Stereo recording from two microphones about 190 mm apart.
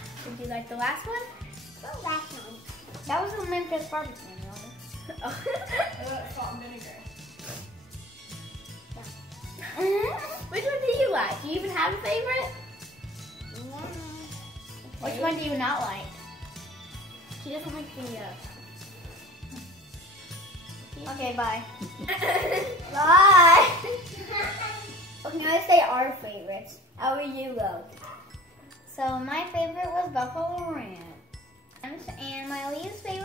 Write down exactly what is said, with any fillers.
Did you like the last one? The last one. That was the Memphis barbecue one. Oh. I thought it salt and vinegar. Which one do you like? Do you even have a favorite? Yeah. Okay. Which one do you not like? She doesn't like the. Uh... Okay, bye. Bye. Okay, now say our favorites. How will you go? So my favorite was Buffalo Ranch, and my least favorite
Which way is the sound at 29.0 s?
5° left (ahead or behind).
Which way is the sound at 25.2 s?
20° right (ahead or behind).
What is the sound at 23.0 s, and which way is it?
Child singing, 20° right (ahead or behind).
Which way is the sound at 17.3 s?
Centre (ahead or behind).